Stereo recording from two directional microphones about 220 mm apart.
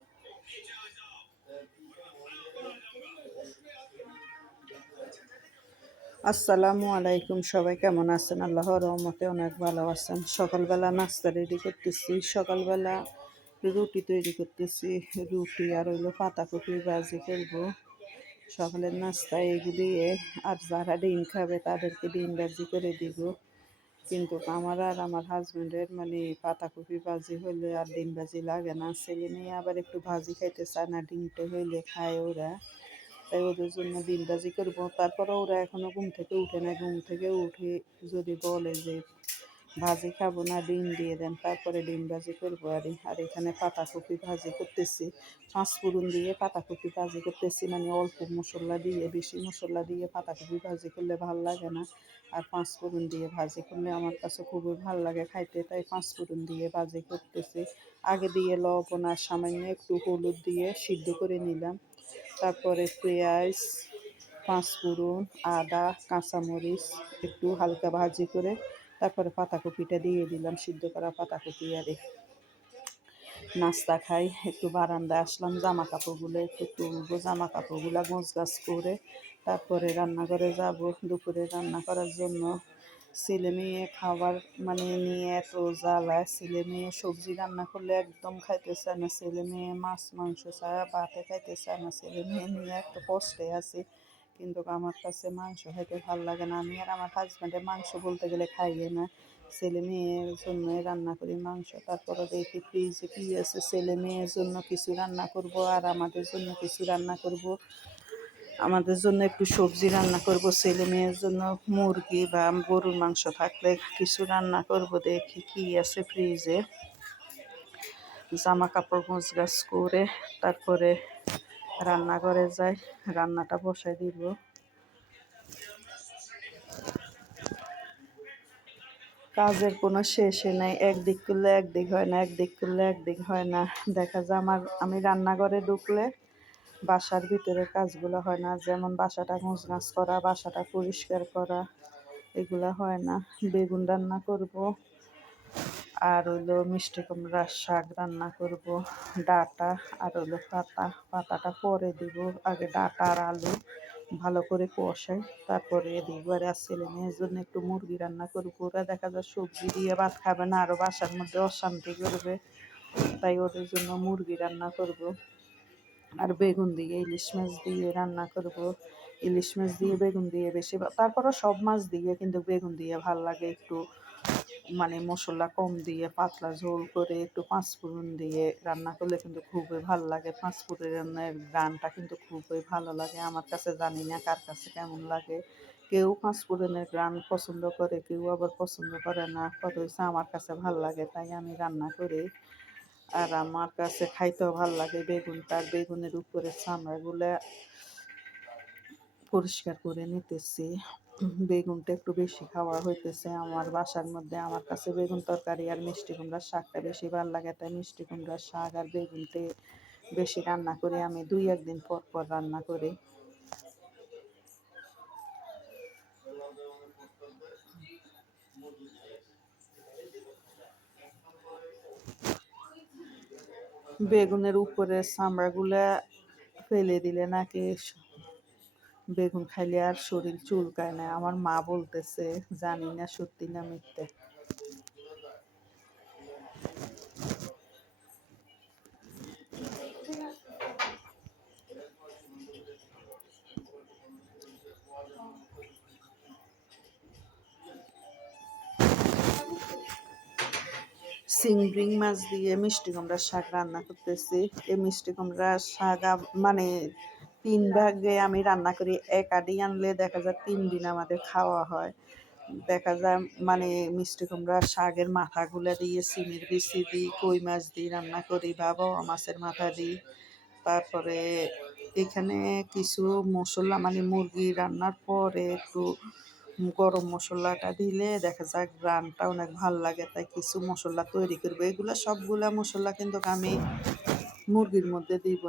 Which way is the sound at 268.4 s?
5° right (ahead or behind).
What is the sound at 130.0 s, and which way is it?
Speech, centre (ahead or behind).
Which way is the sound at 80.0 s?
10° right (ahead or behind).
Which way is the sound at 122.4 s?
5° right (ahead or behind).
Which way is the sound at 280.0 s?
20° right (ahead or behind).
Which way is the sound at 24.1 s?
5° right (ahead or behind).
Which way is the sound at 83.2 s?
5° right (ahead or behind).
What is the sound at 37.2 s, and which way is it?
Speech, 5° right (ahead or behind).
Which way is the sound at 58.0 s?
5° right (ahead or behind).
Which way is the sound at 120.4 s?
20° right (ahead or behind).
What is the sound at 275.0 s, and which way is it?
Speech, 15° right (ahead or behind).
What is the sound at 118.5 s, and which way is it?
Speech, 15° right (ahead or behind).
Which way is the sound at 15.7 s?
5° right (ahead or behind).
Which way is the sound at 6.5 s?
10° left (ahead or behind).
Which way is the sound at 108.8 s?
10° right (ahead or behind).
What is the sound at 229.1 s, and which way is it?
Speech, centre (ahead or behind).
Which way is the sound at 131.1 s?
5° right (ahead or behind).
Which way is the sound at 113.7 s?
5° right (ahead or behind).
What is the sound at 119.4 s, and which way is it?
Speech, 5° right (ahead or behind).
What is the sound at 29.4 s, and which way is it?
Speech, 5° right (ahead or behind).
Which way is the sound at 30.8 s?
5° right (ahead or behind).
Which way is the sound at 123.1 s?
15° right (ahead or behind).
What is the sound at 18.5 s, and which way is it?
Speech, 5° right (ahead or behind).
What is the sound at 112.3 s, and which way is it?
Speech, 25° right (ahead or behind).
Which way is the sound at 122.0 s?
20° right (ahead or behind).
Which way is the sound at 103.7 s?
5° right (ahead or behind).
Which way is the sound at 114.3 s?
20° right (ahead or behind).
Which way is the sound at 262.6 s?
Centre (ahead or behind).